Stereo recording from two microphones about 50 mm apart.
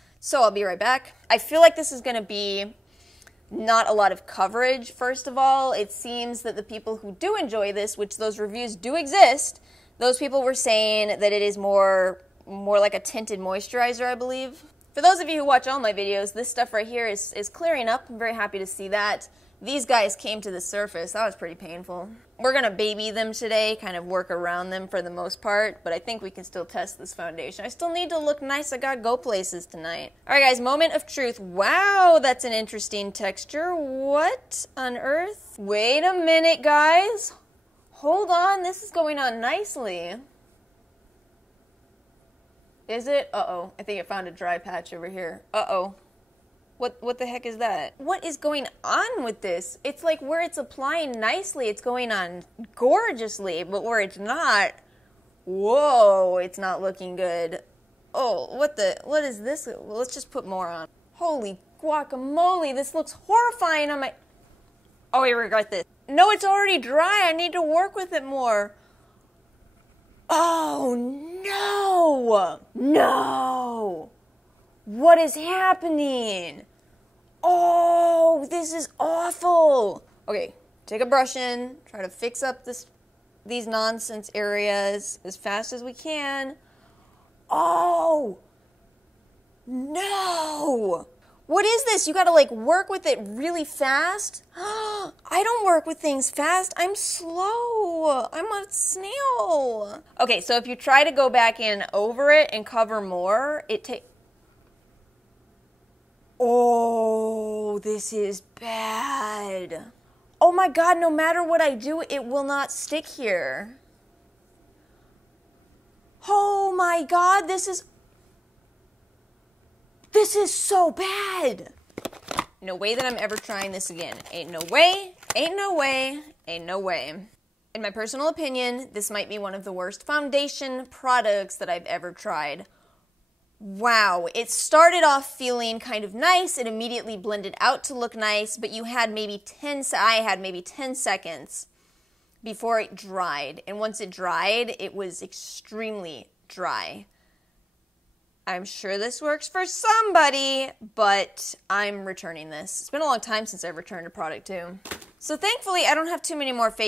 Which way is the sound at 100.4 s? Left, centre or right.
Centre.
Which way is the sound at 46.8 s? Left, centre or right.
Centre.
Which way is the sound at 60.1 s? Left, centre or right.
Centre.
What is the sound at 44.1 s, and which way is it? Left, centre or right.
A woman's voice, left.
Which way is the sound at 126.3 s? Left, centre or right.
Centre.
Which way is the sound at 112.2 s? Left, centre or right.
Centre.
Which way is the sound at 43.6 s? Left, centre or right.
Centre.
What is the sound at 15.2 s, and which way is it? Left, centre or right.
A woman's voice, centre.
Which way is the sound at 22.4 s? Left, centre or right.
Centre.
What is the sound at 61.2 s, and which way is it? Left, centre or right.
A woman's voice, centre.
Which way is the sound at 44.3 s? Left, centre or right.
Centre.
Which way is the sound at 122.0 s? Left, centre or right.
Centre.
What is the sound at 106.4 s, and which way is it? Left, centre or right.
A child's voice, centre.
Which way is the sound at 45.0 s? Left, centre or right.
Centre.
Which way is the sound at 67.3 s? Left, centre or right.
Centre.